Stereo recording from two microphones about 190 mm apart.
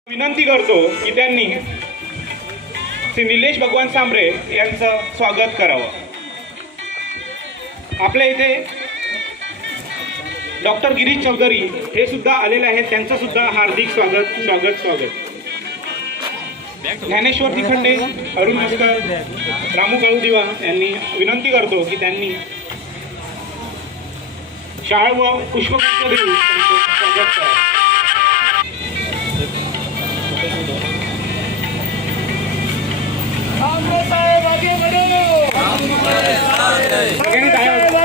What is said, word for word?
विनंती करतो की त्यांनी श्री निलेश भगवान सांबरे यांचं स्वागत करावं. आपल्या इथे डॉक्टर गिरीश चौधरी हे सुद्धा आलेले आहेत, त्यांचं सुद्धा हार्दिक स्वागत स्वागत स्वागत. ज्ञानेश्वर तिखंडे, अरुण मिस्टर, रामू काळूदिवा यांनी विनंती करतो की त्यांनी शाळ व पुष्पगुच्छ देऊन त्यांचं स्वागत करावं. साहेब आगे बढ़ो.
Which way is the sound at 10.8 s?
70° right (ahead or behind).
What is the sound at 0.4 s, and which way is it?
A man's voice, 65° right (ahead or behind).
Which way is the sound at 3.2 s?
65° right (ahead or behind).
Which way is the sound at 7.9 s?
75° right (ahead or behind).